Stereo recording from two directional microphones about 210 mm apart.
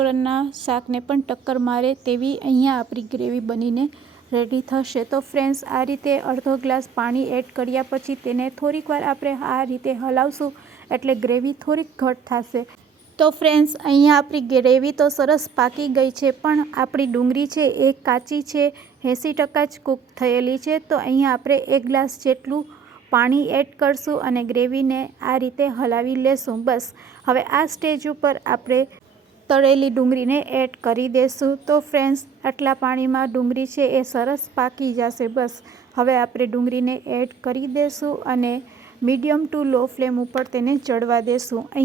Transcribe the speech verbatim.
મટરના શાકને પણ ટક્કર મારે તેવી અહીંયા આપણી ગ્રેવી બનીને રેડી થશે। તો ફ્રેન્ડ્સ, આ રીતે અડધો ગ્લાસ પાણી એડ કર્યા પછી તેને થોડીક વાર આપણે આ રીતે હલાવશું એટલે ગ્રેવી થોડીક ઘટ થશે। તો ફ્રેન્ડ્સ, અહીંયા આપણી ગ્રેવી તો સરસ પાકી ગઈ છે, પણ આપણી ડુંગળી છે એ કાચી છે, એંસી ટકા જ કૂક થયેલી છે। તો અહીંયા આપણે એક ગ્લાસ જેટલું પાણી એડ કરશું અને ગ્રેવીને આ રીતે હલાવી લેશું। બસ હવે આ સ્ટેજ ઉપર આપણે તળેલી ડુંગળીને એડ કરી દઈશું। તો ફ્રેન્ડ્સ, આટલા પાણીમાં ડુંગળી છે એ સરસ પાકી જશે। બસ હવે આપણે ડુંગળીને એડ કરી દઈશું અને મીડિયમ ટુ લો ફ્લેમ ઉપર તેને ચડવા દઈશું।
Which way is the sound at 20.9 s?
15° right (ahead or behind).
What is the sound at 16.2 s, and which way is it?
Speech, 10° right (ahead or behind).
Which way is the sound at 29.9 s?
15° right (ahead or behind).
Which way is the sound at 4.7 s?
Centre (ahead or behind).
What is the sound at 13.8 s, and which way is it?
A woman's voice, centre (ahead or behind).